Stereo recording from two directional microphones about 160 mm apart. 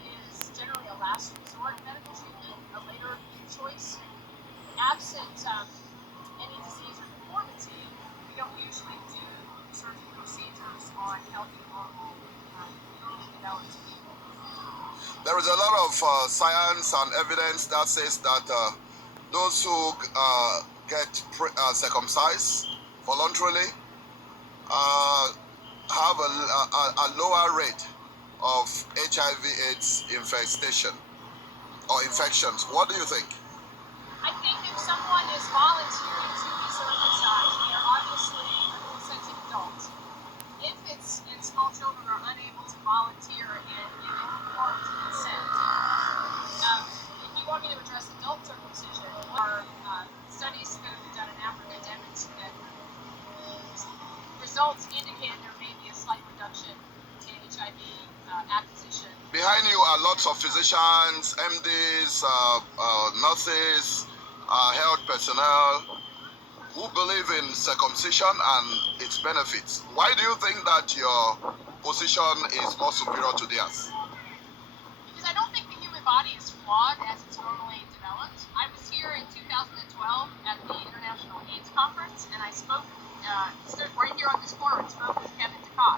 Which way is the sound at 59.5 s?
10° right (ahead or behind).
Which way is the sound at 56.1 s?
5° right (ahead or behind).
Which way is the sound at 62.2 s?
15° right (ahead or behind).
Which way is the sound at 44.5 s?
15° right (ahead or behind).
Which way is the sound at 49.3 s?
10° right (ahead or behind).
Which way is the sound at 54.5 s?
10° right (ahead or behind).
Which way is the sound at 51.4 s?
10° right (ahead or behind).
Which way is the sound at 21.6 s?
20° right (ahead or behind).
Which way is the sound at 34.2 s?
20° right (ahead or behind).